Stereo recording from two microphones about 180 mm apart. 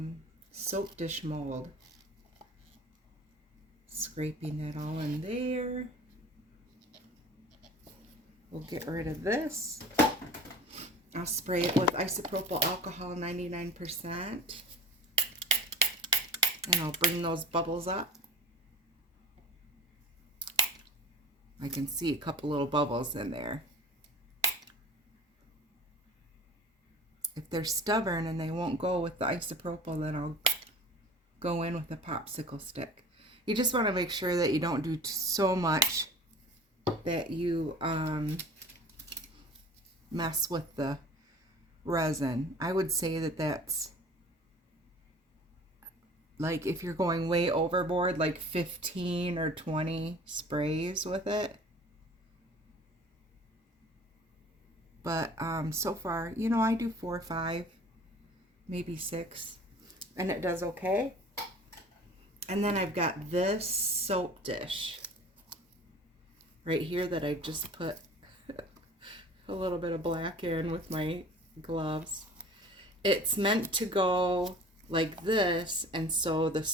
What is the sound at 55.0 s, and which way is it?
Speech, 15° right (ahead or behind).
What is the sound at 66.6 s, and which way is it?
Speech, 30° right (ahead or behind).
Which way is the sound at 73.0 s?
30° right (ahead or behind).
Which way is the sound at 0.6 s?
35° right (ahead or behind).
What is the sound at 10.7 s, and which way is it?
Speech, 35° right (ahead or behind).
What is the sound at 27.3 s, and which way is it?
Speech, 20° right (ahead or behind).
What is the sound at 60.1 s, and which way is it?
Speech, 15° right (ahead or behind).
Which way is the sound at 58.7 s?
35° right (ahead or behind).